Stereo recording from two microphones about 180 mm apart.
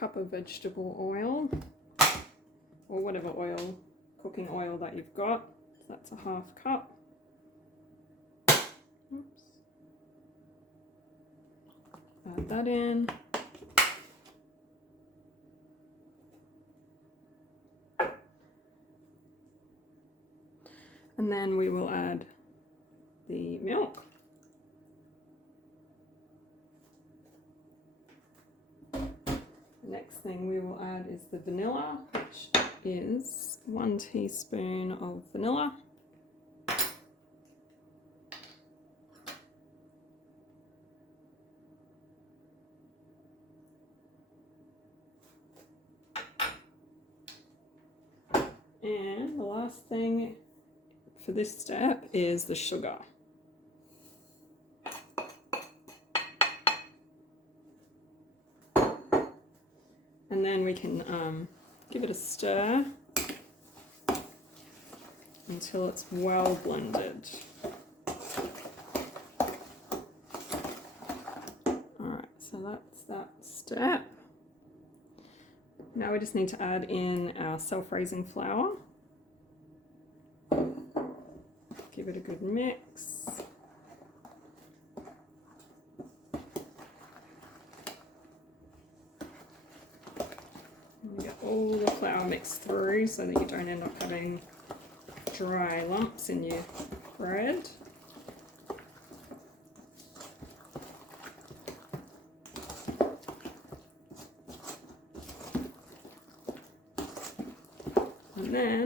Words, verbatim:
cup of vegetable oil, or whatever oil, cooking oil that you've got. So that's a half cup. Oops. Add that in. And then we will add the milk. The next thing we will add is the vanilla, which is one teaspoon of vanilla. And the last thing for this step is the sugar. And then we can um, give it a stir until it's well blended. Alright, so that's that step. Now we just need to add in our self-raising flour. Give it a good mix. And get all the flour mixed through so that you don't end up having dry lumps in your bread. And then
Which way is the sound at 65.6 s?
45° left (ahead or behind).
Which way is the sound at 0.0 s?
60° left (ahead or behind).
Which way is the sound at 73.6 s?
20° left (ahead or behind).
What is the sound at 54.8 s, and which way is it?
Dishes, 15° left (ahead or behind).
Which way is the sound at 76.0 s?
55° left (ahead or behind).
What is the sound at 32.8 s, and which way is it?
Speech, 55° left (ahead or behind).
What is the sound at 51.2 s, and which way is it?
Speech, 35° left (ahead or behind).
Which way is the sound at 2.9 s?
45° left (ahead or behind).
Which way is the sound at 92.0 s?
50° left (ahead or behind).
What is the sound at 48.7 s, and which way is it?
Speech, 35° left (ahead or behind).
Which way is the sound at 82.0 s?
45° left (ahead or behind).